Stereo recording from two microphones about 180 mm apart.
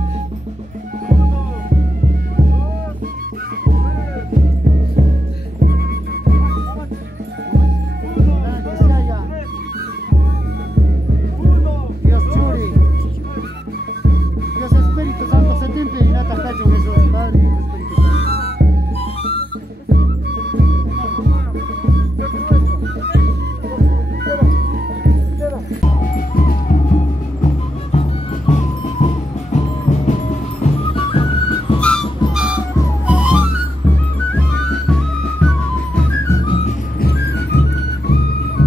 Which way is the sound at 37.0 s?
70° left (ahead or behind).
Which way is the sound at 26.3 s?
50° left (ahead or behind).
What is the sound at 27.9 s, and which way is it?
Music, 35° left (ahead or behind).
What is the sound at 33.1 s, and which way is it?
Music, 5° right (ahead or behind).